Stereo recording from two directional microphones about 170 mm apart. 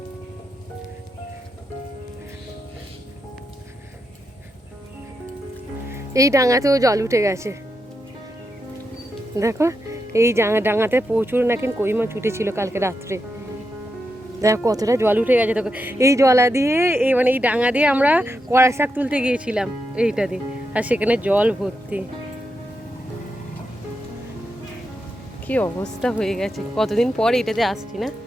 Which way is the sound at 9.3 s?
15° right (ahead or behind).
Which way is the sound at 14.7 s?
20° right (ahead or behind).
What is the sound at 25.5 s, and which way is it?
Speech, 10° left (ahead or behind).